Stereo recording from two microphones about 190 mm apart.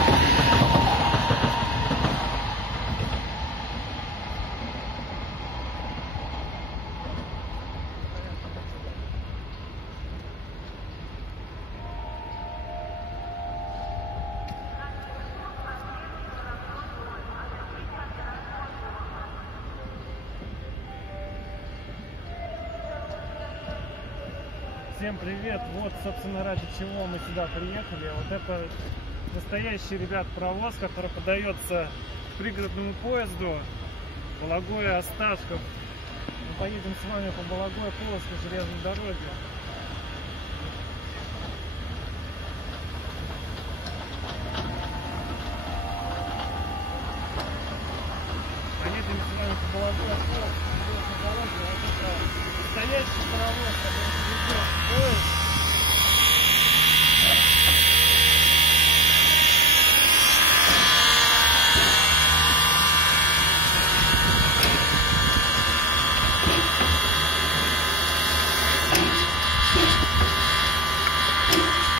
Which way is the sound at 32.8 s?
60° left (ahead or behind).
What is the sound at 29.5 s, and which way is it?
Speech, 45° left (ahead or behind).